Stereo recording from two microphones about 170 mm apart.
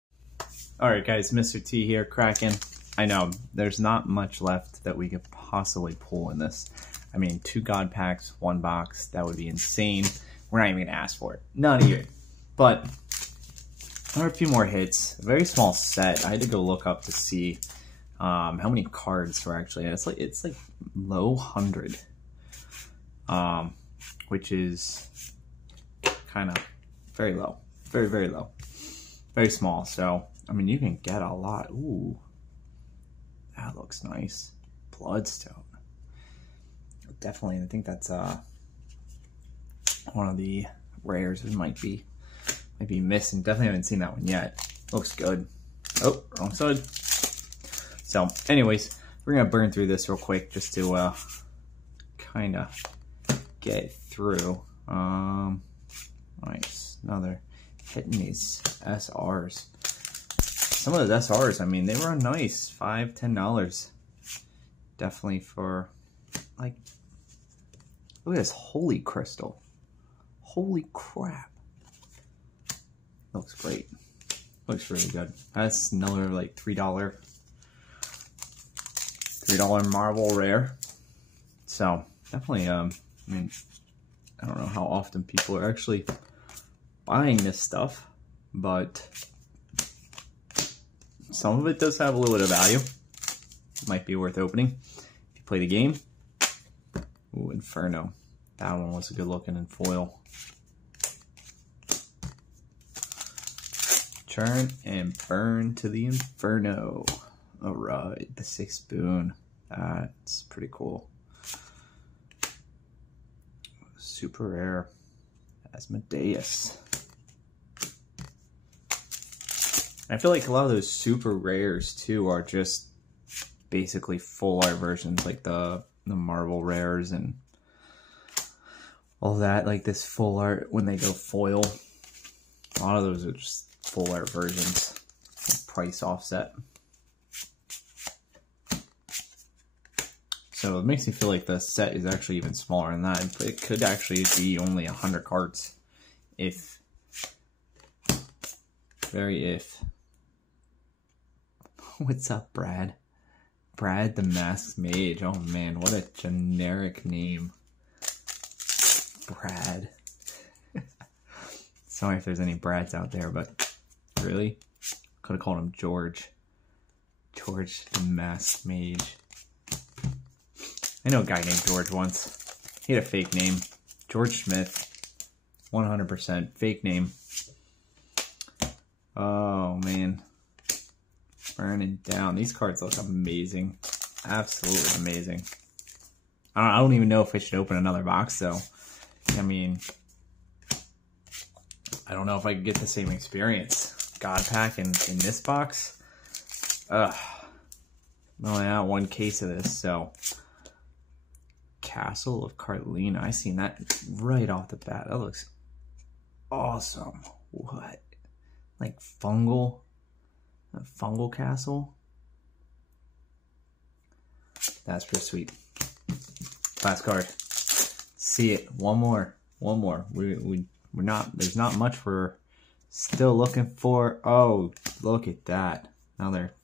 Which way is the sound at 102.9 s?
5° left (ahead or behind).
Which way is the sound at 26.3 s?
20° left (ahead or behind).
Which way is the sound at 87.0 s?
25° left (ahead or behind).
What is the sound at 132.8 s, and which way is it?
Speech, 35° left (ahead or behind).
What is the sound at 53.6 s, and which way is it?
Speech, 30° left (ahead or behind).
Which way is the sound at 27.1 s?
25° left (ahead or behind).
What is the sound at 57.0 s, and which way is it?
Speech, 25° left (ahead or behind).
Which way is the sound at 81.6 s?
15° left (ahead or behind).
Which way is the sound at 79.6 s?
25° left (ahead or behind).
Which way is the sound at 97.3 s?
25° left (ahead or behind).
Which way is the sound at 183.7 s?
10° left (ahead or behind).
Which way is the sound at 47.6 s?
20° left (ahead or behind).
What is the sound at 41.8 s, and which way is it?
Speech, 25° left (ahead or behind).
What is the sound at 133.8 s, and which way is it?
Speech, 5° left (ahead or behind).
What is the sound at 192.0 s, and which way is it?
Speech, 30° left (ahead or behind).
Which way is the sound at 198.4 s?
20° left (ahead or behind).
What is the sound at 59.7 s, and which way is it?
Crumpling, 10° left (ahead or behind).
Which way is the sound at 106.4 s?
20° left (ahead or behind).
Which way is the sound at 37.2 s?
40° left (ahead or behind).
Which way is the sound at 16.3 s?
35° left (ahead or behind).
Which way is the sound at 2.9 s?
5° left (ahead or behind).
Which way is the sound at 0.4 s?
5° left (ahead or behind).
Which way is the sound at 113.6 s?
20° left (ahead or behind).